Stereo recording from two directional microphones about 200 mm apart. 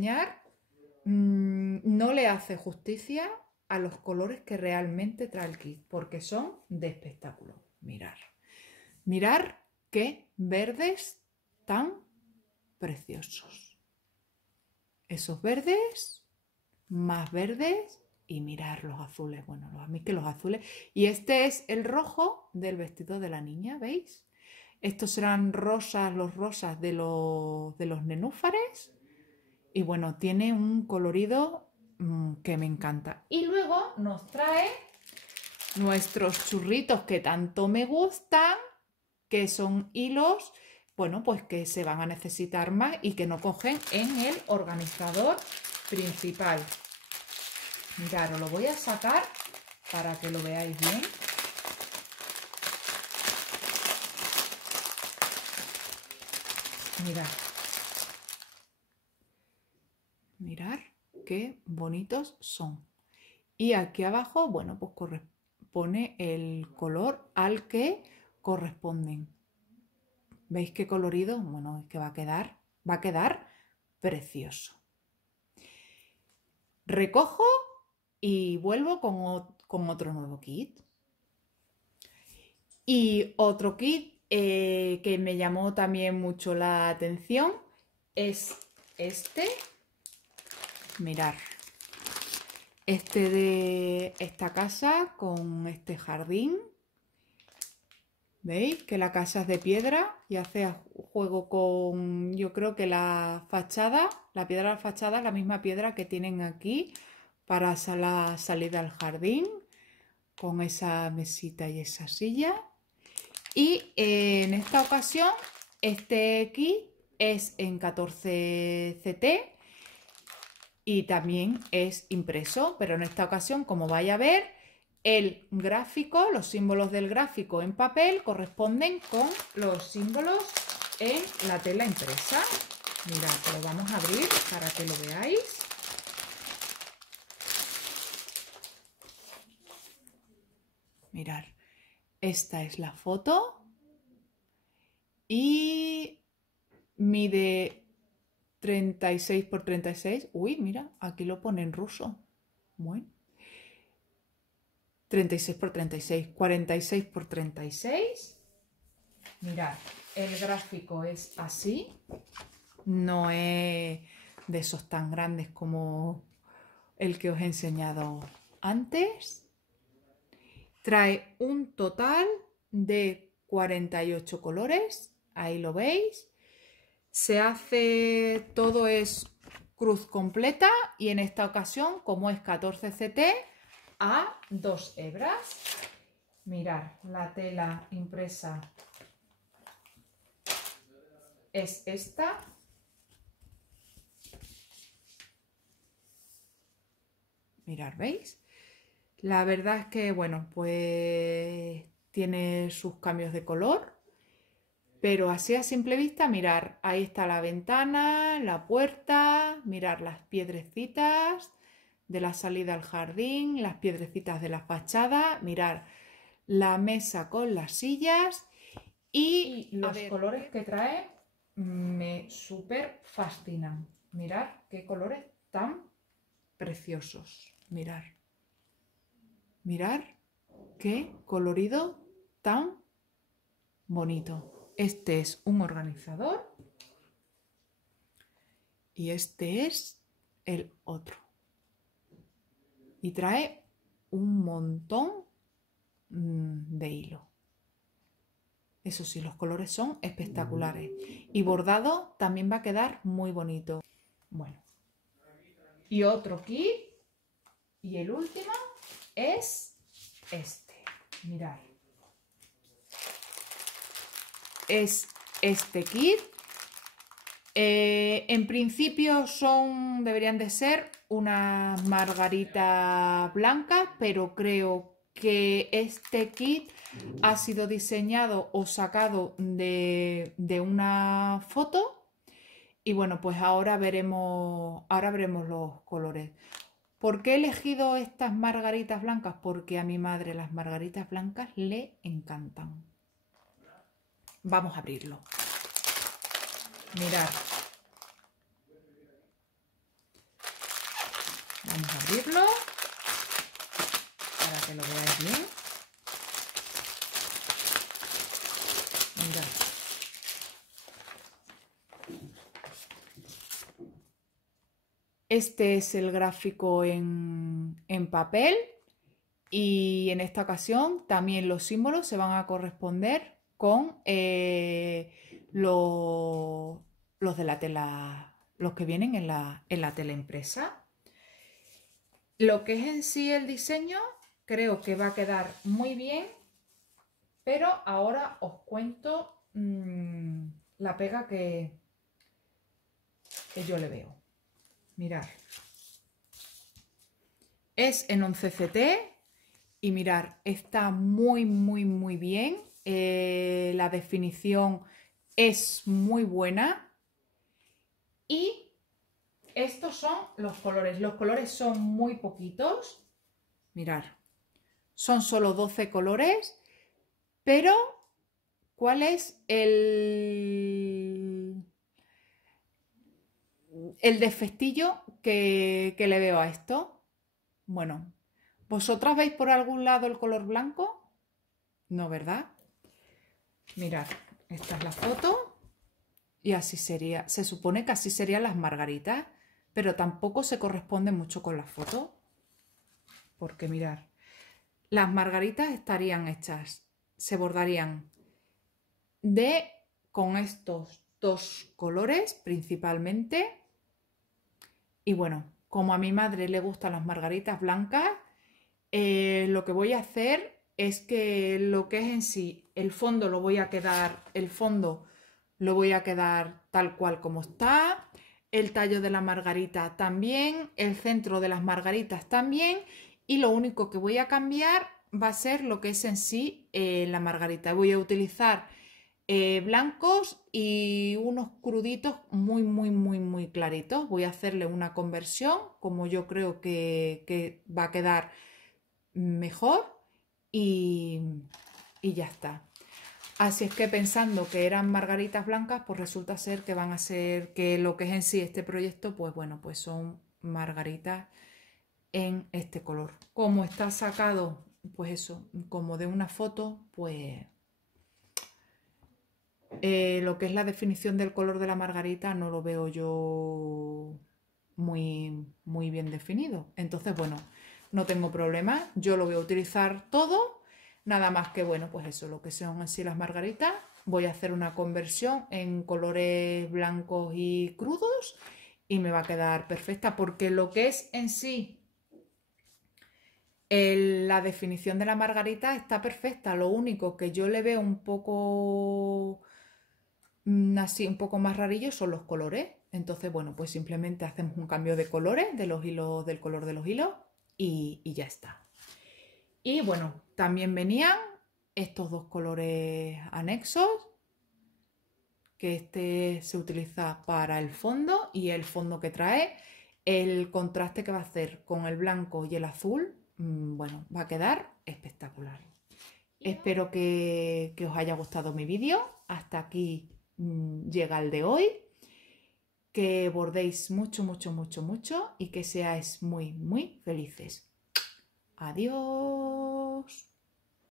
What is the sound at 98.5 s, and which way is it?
Speech, 40° left (ahead or behind).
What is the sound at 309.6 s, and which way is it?
Crumpling, 25° left (ahead or behind).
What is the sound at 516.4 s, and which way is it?
Speech, 40° left (ahead or behind).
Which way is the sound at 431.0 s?
40° left (ahead or behind).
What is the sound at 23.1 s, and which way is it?
A woman's voice, 40° left (ahead or behind).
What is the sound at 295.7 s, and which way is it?
Crumpling, 20° left (ahead or behind).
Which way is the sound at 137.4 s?
15° left (ahead or behind).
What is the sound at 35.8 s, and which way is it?
A woman's voice, 50° left (ahead or behind).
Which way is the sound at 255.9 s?
55° left (ahead or behind).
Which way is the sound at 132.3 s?
60° left (ahead or behind).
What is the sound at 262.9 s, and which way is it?
Crumpling, 40° left (ahead or behind).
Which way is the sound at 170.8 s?
45° left (ahead or behind).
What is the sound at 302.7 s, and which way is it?
Crumpling, 5° left (ahead or behind).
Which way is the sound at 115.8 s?
40° left (ahead or behind).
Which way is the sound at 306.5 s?
5° left (ahead or behind).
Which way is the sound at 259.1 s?
55° left (ahead or behind).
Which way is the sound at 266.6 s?
10° left (ahead or behind).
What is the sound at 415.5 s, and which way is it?
Speech, 45° left (ahead or behind).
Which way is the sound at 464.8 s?
40° left (ahead or behind).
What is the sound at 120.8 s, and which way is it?
Speech, 40° left (ahead or behind).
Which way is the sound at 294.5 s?
45° left (ahead or behind).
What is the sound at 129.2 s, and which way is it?
Speech, 60° left (ahead or behind).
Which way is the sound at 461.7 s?
40° left (ahead or behind).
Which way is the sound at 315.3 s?
35° left (ahead or behind).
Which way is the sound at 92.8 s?
45° left (ahead or behind).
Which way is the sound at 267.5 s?
40° left (ahead or behind).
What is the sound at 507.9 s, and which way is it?
Speech, 55° left (ahead or behind).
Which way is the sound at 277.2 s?
40° left (ahead or behind).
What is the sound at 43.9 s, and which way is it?
Speech, 55° left (ahead or behind).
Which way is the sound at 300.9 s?
Centre (ahead or behind).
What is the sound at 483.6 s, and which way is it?
Speech, 50° left (ahead or behind).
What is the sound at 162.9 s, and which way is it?
Speech, 55° left (ahead or behind).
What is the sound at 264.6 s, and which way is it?
Speech, 45° left (ahead or behind).